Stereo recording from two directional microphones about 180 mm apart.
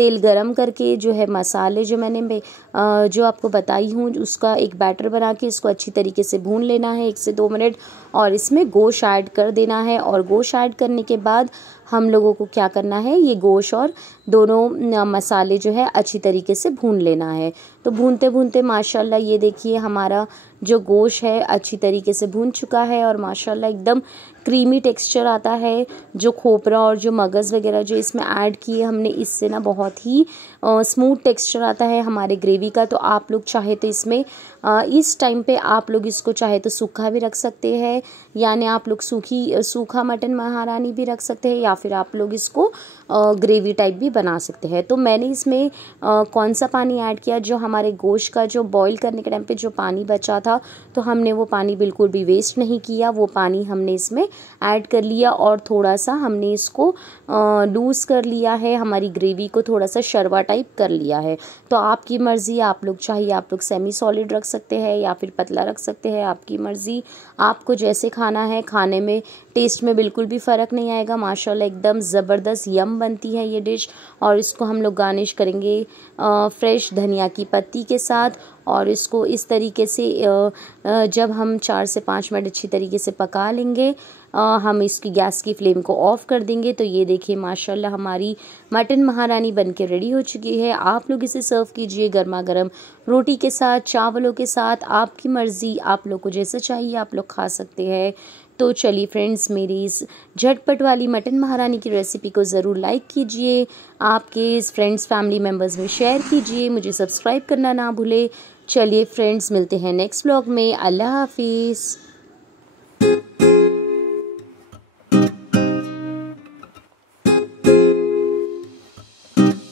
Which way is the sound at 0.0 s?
15° right (ahead or behind).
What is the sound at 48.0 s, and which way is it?
Speech, 10° right (ahead or behind).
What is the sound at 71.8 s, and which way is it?
A woman's voice, 15° right (ahead or behind).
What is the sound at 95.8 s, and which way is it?
A woman's voice, 10° right (ahead or behind).